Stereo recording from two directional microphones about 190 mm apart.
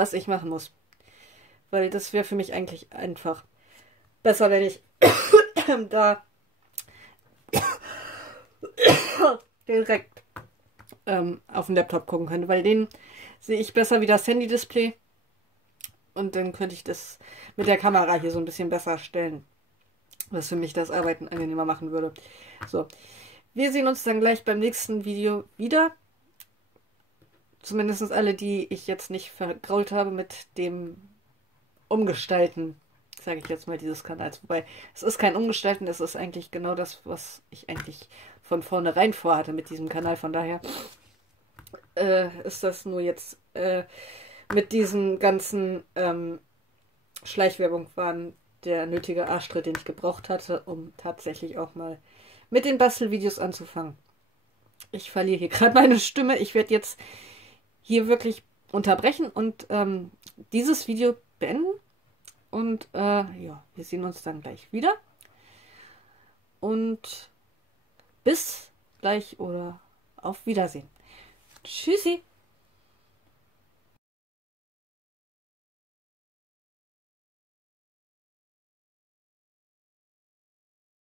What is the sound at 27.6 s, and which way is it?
Speech, 35° right (ahead or behind).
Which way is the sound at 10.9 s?
40° right (ahead or behind).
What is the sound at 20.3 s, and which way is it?
Speech, 35° right (ahead or behind).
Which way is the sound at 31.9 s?
35° right (ahead or behind).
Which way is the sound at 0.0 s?
40° right (ahead or behind).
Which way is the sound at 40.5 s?
30° right (ahead or behind).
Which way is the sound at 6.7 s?
35° right (ahead or behind).